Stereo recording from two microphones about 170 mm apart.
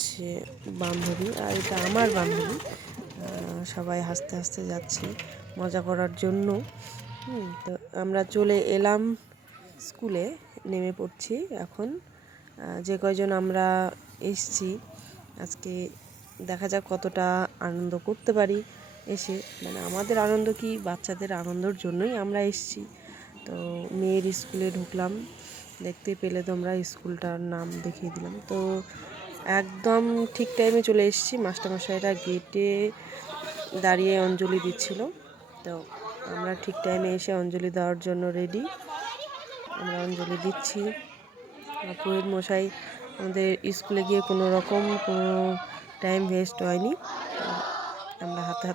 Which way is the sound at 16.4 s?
20° right (ahead or behind).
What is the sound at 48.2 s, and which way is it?
Speech, 15° right (ahead or behind).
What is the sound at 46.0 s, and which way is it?
Speech, 15° right (ahead or behind).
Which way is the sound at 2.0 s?
25° right (ahead or behind).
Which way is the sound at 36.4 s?
15° right (ahead or behind).